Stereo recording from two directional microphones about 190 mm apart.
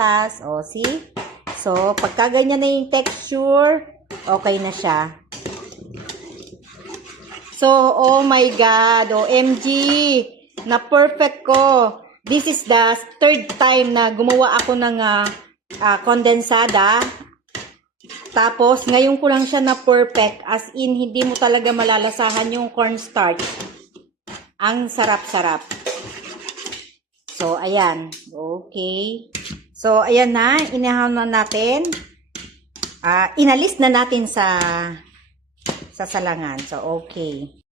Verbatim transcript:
O, see? So, pagka ganyan na yung texture, okay na siya. So, oh my God, O M G, na perfect ko. This is the third time na gumawa ako ng uh, uh, kondensada. Tapos, ngayon ko lang siya na perfect. As in, hindi mo talaga malalasahan yung cornstarch. Ang sarap-sarap. So, ayan. Okay. So, ayan na. Inahaw na natin. Uh, inalis na natin sa, sa salangan. So, okay.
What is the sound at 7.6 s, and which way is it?
A woman's voice, 25° right (ahead or behind).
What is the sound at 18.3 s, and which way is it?
A woman's voice, 25° right (ahead or behind).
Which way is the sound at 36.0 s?
20° right (ahead or behind).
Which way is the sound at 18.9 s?
20° right (ahead or behind).